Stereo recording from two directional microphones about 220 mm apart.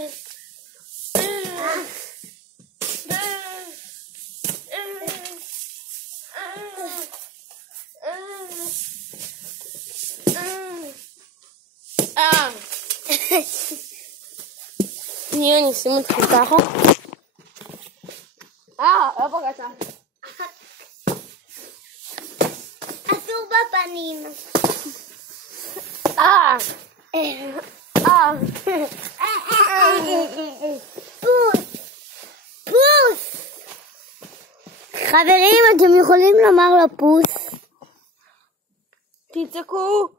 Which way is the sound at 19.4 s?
45° right (ahead or behind).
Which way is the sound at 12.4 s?
25° right (ahead or behind).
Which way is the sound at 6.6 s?
15° right (ahead or behind).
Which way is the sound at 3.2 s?
15° right (ahead or behind).